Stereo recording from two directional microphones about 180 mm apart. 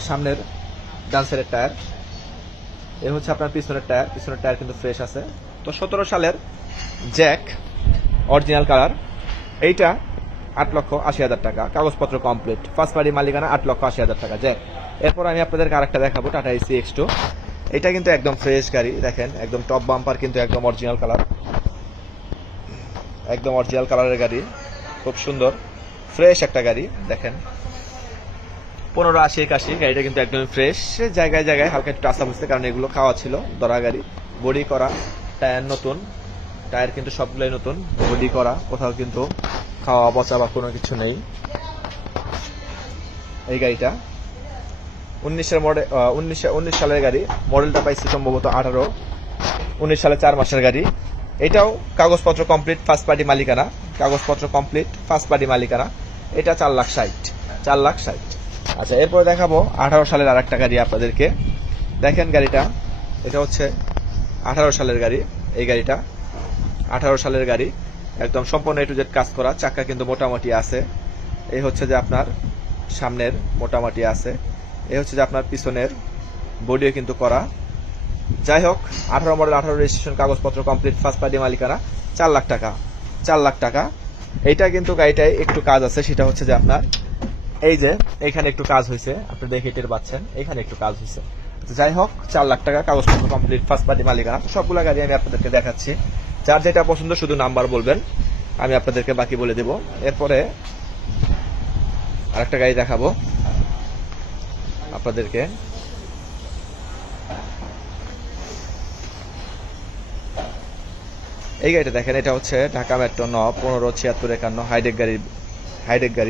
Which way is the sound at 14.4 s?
25° right (ahead or behind).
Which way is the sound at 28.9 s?
15° left (ahead or behind).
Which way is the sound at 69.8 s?
Centre (ahead or behind).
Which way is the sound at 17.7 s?
10° left (ahead or behind).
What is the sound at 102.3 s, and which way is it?
Speech, 5° right (ahead or behind).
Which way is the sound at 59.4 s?
5° right (ahead or behind).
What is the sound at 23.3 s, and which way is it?
A man's voice, centre (ahead or behind).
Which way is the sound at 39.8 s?
15° left (ahead or behind).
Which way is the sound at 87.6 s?
15° right (ahead or behind).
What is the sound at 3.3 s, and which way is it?
A man's voice, 10° right (ahead or behind).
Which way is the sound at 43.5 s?
15° right (ahead or behind).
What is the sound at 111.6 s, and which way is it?
Speech, centre (ahead or behind).